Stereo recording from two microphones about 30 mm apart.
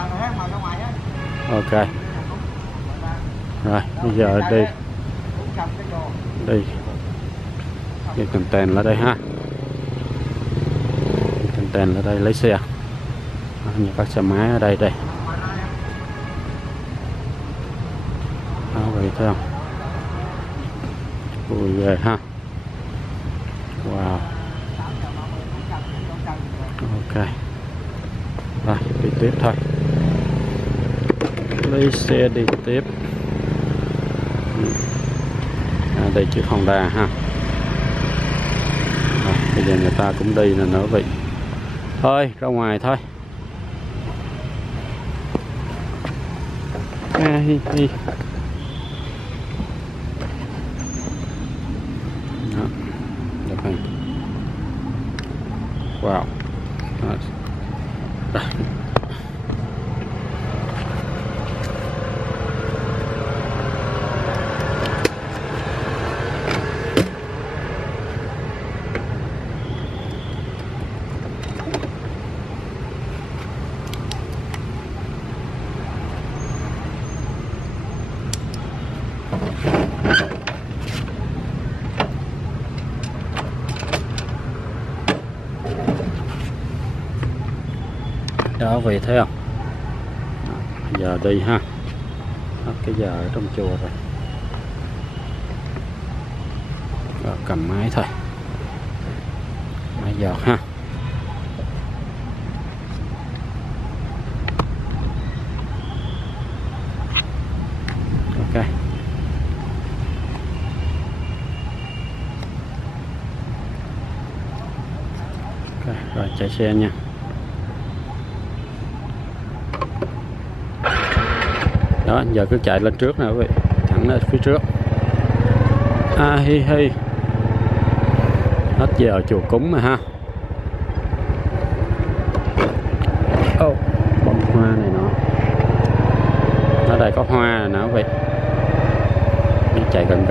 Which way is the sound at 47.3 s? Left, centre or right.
Centre.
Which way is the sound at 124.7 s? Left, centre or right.
Right.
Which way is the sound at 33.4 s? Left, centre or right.
Left.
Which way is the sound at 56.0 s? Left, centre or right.
Left.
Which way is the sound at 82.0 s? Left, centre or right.
Right.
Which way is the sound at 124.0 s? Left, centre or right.
Centre.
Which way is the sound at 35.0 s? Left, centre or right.
Left.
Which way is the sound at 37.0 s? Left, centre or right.
Left.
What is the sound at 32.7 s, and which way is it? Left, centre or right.
Speech, left.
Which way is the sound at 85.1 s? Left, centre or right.
Right.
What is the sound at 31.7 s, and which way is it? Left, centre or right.
Speech, left.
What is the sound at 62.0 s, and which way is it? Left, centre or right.
Vehicle, left.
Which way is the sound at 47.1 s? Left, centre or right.
Right.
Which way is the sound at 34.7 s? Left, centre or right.
Left.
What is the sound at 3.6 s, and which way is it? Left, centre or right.
Speech, centre.